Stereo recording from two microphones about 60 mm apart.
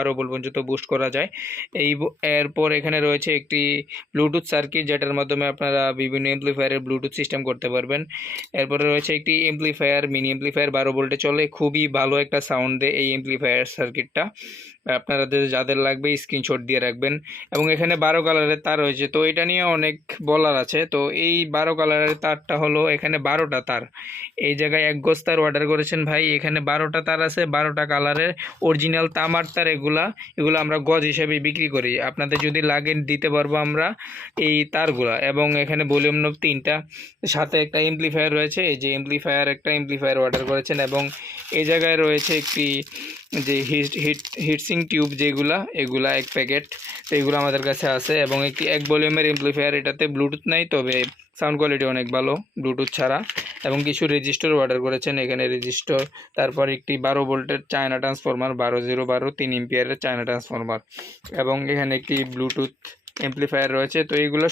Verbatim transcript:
রোবল পর্যন্ত বুস্ট করা যায়। এই এরপর এখানে রয়েছে একটি ব্লুটুথ সার্কিট, যেটার মাধ্যমে আপনারা বিভিন্ন এমপ্লিফায়ারের ব্লুটুথ সিস্টেম করতে পারবেন। এরপরে রয়েছে একটি এমপ্লিফায়ার, মিনি এমপ্লিফায়ার, বারো ভোল্টে চলে, খুবই ভালো একটা সাউন্ড দেয় এই এমপ্লিফায়ার সার্কিটটা। আপনারা যাদের লাগবে স্ক্রিনশট দিয়ে রাখবেন। এবং এখানে বারো কালারের তার রয়েছে, তো এটা নিয়ে অনেক বলার আছে। তো এই বারো কালারের তারটা হলো এখানে বারোটা তার, এই জায়গায় এক গজ তার অর্ডার করেছেন ভাই, এখানে বারোটা তার আছে, বারোটা কালারের অরিজিনাল তামার তার। এগুলা এগুলো আমরা গজ হিসেবে বিক্রি করি, আপনাদের যদি লাগে দিতে পারবো আমরা এই তারগুলা। এবং এখানে ভলিউম নব তিনটা, সাথে একটা এমপ্লিফায়ার রয়েছে, এই যে এমপ্লিফায়ার একটা এমপ্লিফায়ার অর্ডার করেছেন। এবং এই জায়গায় রয়েছে একটি যে হিট হিট হিটসিং টিউব, যেগুলা এগুলা এক প্যাকেট, তো এগুলো আমাদের কাছে আছে। এবং একটি এক ভলিউমের এমপ্লিফায়ার, এটাতে ব্লুটুথ নাই, তবে সাউন্ড কোয়ালিটি অনেক ভালো ব্লুটুথ ছাড়া। এবং কিছু রেজিস্টার অর্ডার করেছেন, এখানে রেজিস্টার, তারপর একটি বারো ভোল্টের চায়না ট্রান্সফরমার, বারো জিরো বারো তিন এম্পিয়ারের চায়না ট্রান্সফরমার, এবং এখানে একটি ব্লুটুথ এমপ্লিফায়ার রয়েছে। তো এইগুলো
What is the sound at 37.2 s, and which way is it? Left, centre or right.
Speech, right.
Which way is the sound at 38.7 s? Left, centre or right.
Right.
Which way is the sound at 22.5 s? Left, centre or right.
Right.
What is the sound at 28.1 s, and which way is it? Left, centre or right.
Speech, right.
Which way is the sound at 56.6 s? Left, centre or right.
Right.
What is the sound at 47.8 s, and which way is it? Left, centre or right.
Speech, centre.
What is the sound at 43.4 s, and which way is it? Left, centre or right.
Speech, right.